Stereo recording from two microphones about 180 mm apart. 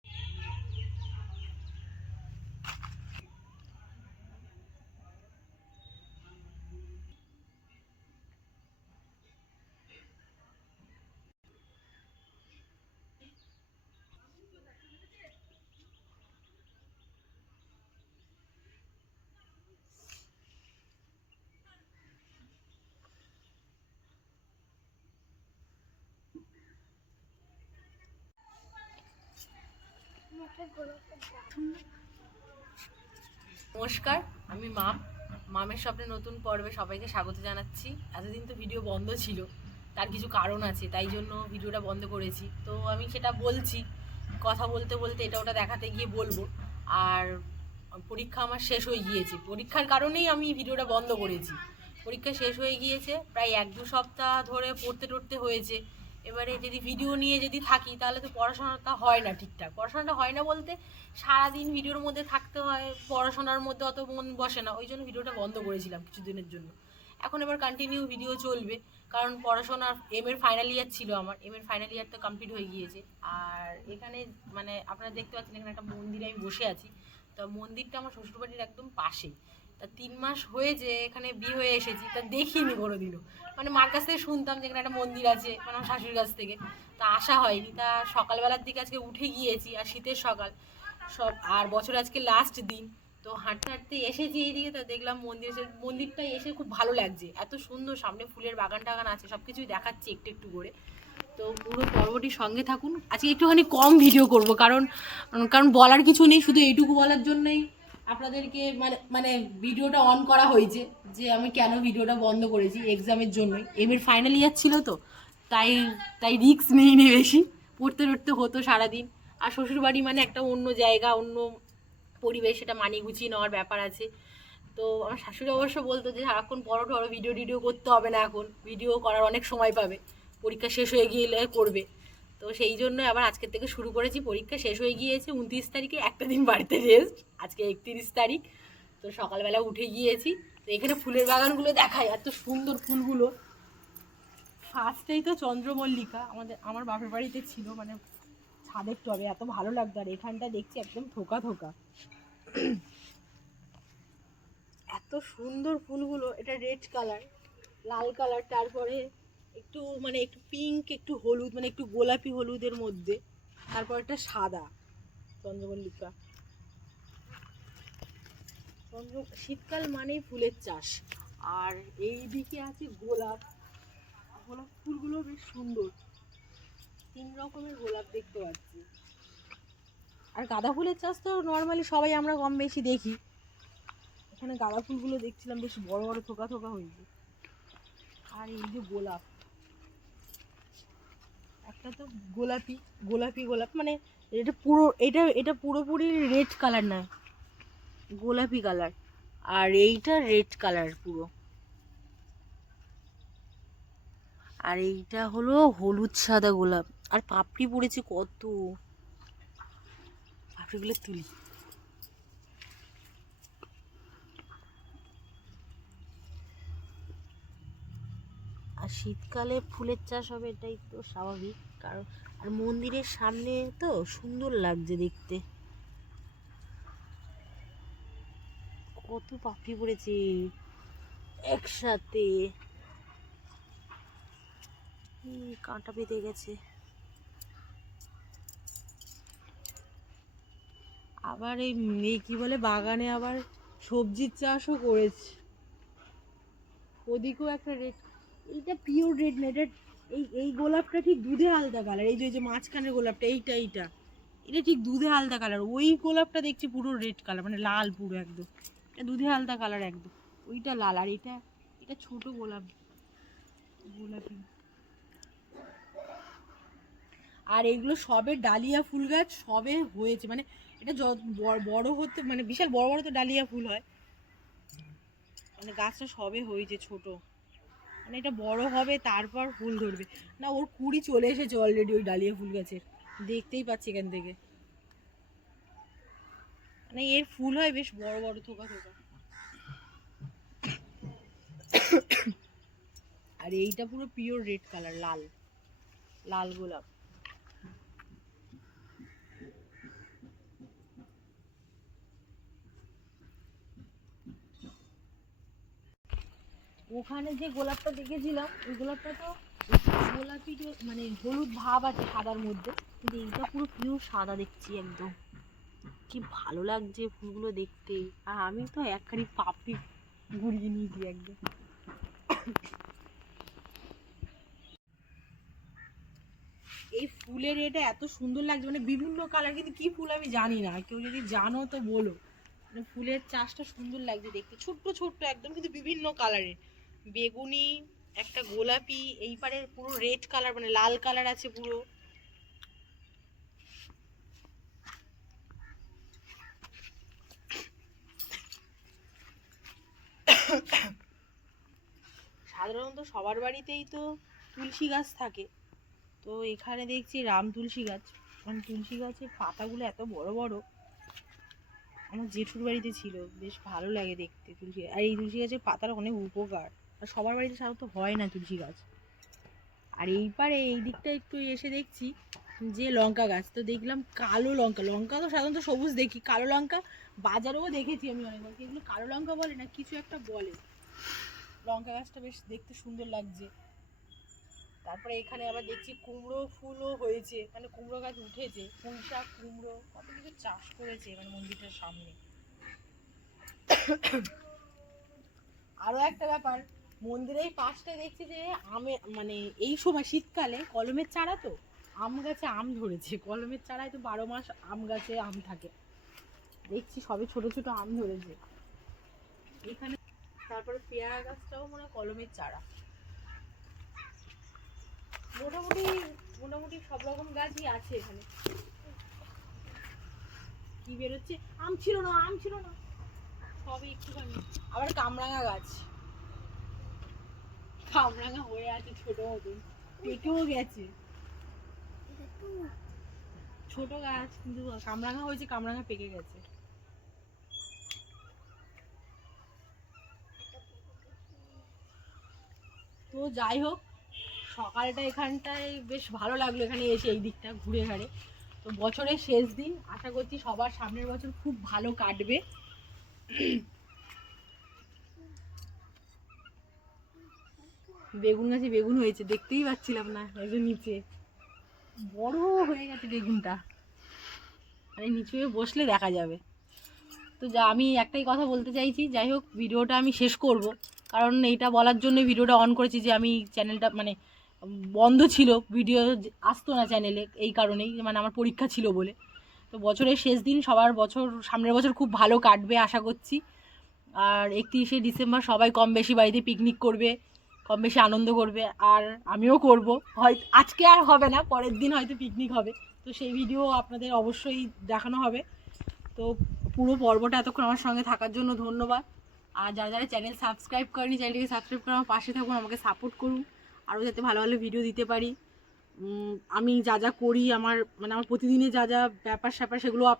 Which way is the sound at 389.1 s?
40° right (ahead or behind).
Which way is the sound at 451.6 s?
50° right (ahead or behind).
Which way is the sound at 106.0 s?
25° left (ahead or behind).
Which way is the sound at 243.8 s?
40° left (ahead or behind).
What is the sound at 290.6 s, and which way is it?
Cough, 55° right (ahead or behind).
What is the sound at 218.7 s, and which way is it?
Speech, 30° right (ahead or behind).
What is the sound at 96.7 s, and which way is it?
A woman's voice, 15° right (ahead or behind).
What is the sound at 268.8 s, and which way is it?
Speech, 55° right (ahead or behind).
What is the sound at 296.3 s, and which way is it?
Speech, 30° right (ahead or behind).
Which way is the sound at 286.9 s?
50° right (ahead or behind).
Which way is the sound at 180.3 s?
25° left (ahead or behind).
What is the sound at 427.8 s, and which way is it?
A woman's voice, 35° left (ahead or behind).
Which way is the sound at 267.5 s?
70° right (ahead or behind).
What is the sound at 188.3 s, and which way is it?
Speech, 25° right (ahead or behind).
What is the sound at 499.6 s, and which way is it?
A woman's voice, 40° right (ahead or behind).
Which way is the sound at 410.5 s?
20° left (ahead or behind).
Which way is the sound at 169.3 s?
15° right (ahead or behind).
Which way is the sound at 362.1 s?
45° right (ahead or behind).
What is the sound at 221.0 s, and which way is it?
Speech, 25° right (ahead or behind).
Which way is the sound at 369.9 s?
55° right (ahead or behind).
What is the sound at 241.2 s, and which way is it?
Speech, centre (ahead or behind).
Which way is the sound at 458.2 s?
90° right.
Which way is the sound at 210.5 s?
50° right (ahead or behind).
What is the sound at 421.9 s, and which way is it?
A woman's voice, 15° left (ahead or behind).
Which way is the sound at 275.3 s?
50° right (ahead or behind).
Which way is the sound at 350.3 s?
50° right (ahead or behind).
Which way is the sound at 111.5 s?
45° left (ahead or behind).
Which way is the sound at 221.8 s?
50° right (ahead or behind).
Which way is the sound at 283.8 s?
80° right.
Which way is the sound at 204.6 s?
15° right (ahead or behind).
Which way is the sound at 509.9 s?
15° right (ahead or behind).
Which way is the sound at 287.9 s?
30° right (ahead or behind).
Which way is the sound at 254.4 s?
30° right (ahead or behind).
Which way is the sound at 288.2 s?
50° right (ahead or behind).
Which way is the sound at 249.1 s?
20° left (ahead or behind).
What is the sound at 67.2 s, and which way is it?
A woman's voice, 15° right (ahead or behind).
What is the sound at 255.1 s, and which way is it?
Speech, 10° right (ahead or behind).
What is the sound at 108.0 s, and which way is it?
Speech, 30° left (ahead or behind).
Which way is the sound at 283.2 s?
45° right (ahead or behind).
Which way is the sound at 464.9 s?
5° left (ahead or behind).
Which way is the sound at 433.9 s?
45° left (ahead or behind).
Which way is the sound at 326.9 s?
45° right (ahead or behind).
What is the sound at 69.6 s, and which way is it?
A woman's voice, 15° right (ahead or behind).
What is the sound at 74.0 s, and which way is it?
A woman's voice, 15° right (ahead or behind).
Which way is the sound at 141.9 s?
25° right (ahead or behind).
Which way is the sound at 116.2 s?
Centre (ahead or behind).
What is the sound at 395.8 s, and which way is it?
A woman's voice, 35° right (ahead or behind).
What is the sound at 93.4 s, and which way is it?
A woman's voice, 10° right (ahead or behind).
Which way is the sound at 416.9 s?
50° left (ahead or behind).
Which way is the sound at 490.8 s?
20° right (ahead or behind).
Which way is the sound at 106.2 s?
45° left (ahead or behind).